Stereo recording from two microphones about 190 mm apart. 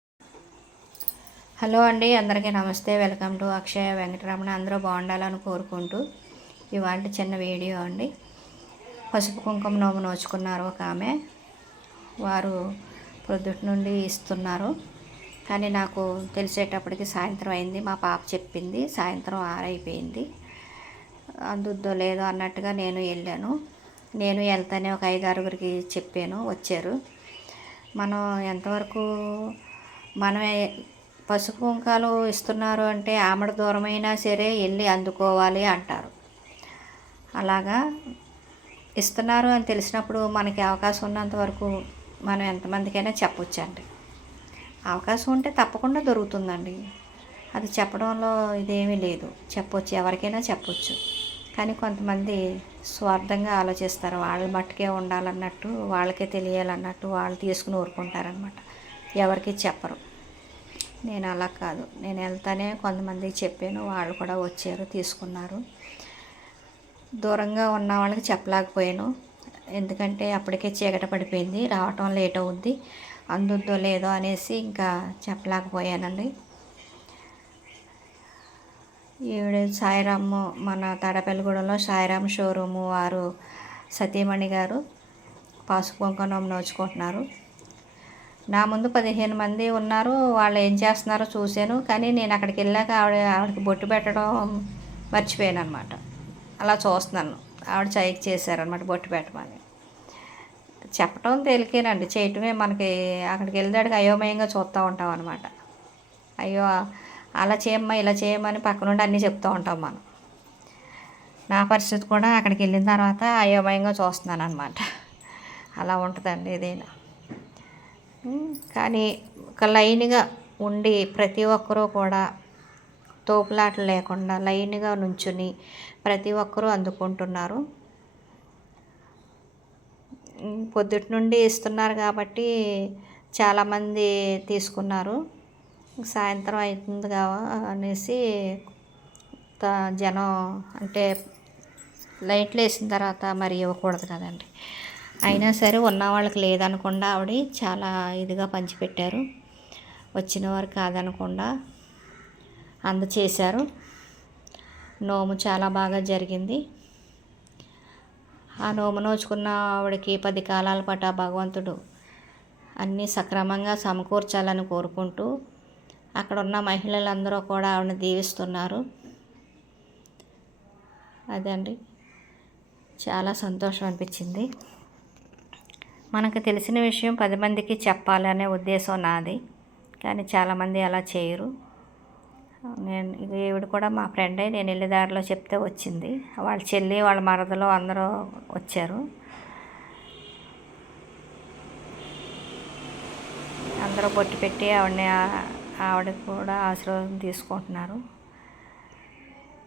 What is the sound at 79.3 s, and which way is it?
A woman's voice, 5° right (ahead or behind).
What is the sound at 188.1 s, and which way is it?
Speech, 15° right (ahead or behind).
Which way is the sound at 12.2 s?
5° right (ahead or behind).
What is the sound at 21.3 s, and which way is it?
Speech, 10° right (ahead or behind).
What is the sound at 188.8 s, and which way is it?
A woman's voice, centre (ahead or behind).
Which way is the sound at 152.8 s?
10° right (ahead or behind).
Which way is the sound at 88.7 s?
5° right (ahead or behind).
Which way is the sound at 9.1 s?
5° right (ahead or behind).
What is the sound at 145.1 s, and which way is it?
A woman's voice, 15° right (ahead or behind).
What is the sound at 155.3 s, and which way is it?
Speech, 10° right (ahead or behind).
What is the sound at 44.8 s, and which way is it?
A woman's voice, 10° right (ahead or behind).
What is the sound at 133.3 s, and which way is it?
A woman's voice, 5° right (ahead or behind).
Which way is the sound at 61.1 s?
5° right (ahead or behind).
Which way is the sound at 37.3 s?
10° right (ahead or behind).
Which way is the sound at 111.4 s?
5° right (ahead or behind).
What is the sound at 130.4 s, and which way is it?
A woman's voice, 5° right (ahead or behind).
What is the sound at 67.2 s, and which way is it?
A woman's voice, 5° right (ahead or behind).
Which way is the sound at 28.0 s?
5° right (ahead or behind).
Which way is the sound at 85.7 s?
5° right (ahead or behind).